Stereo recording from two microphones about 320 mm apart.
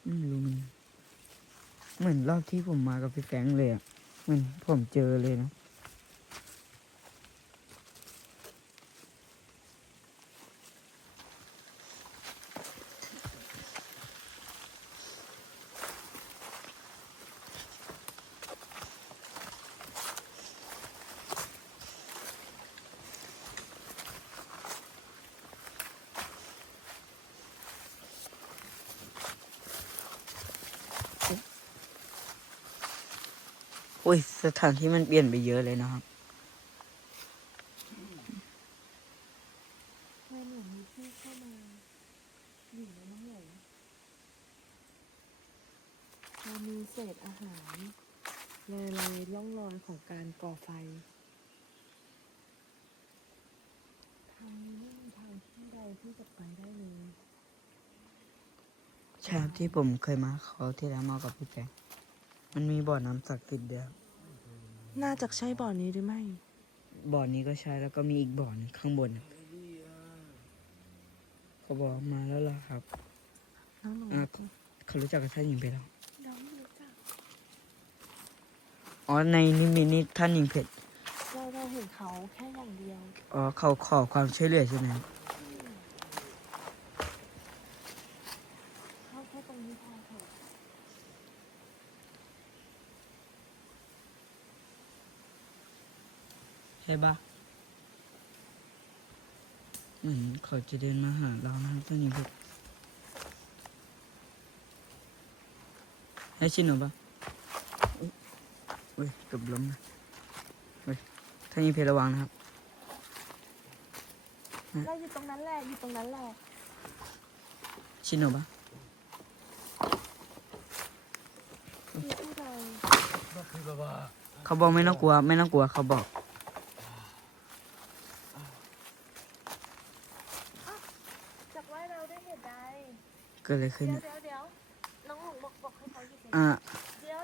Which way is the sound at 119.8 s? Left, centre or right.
Centre.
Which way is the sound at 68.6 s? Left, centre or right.
Left.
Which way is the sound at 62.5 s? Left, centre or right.
Centre.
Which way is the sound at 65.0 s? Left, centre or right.
Centre.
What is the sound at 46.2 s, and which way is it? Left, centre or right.
Speech, centre.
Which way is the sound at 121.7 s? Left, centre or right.
Centre.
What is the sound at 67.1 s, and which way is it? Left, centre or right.
Speech, left.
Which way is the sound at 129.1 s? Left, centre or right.
Centre.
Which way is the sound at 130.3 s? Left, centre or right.
Centre.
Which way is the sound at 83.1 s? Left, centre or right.
Centre.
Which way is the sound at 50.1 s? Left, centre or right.
Right.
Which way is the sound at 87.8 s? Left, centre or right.
Centre.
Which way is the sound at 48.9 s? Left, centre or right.
Centre.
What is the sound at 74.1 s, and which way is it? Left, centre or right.
Speech, left.